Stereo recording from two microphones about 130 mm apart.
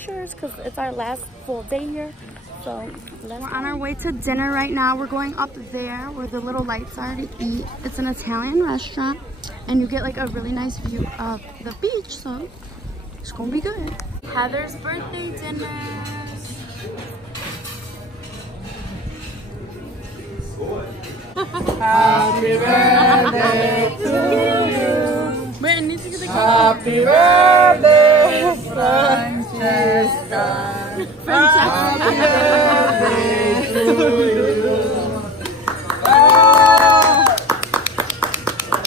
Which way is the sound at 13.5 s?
25° right (ahead or behind).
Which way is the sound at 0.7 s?
5° left (ahead or behind).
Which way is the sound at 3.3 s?
15° right (ahead or behind).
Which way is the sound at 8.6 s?
35° right (ahead or behind).